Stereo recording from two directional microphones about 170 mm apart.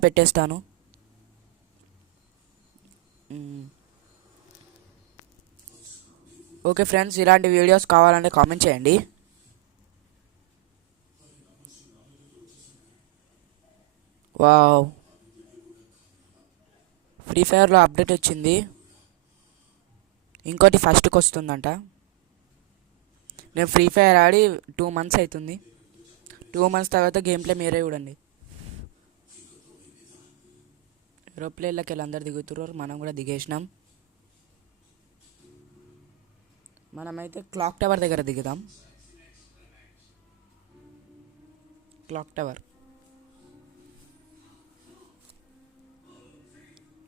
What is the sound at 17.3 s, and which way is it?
Speech, 75° right (ahead or behind).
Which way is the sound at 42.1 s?
45° right (ahead or behind).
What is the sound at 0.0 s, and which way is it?
Speech, 85° right.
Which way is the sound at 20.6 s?
70° right (ahead or behind).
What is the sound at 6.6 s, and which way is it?
Speech, 70° right (ahead or behind).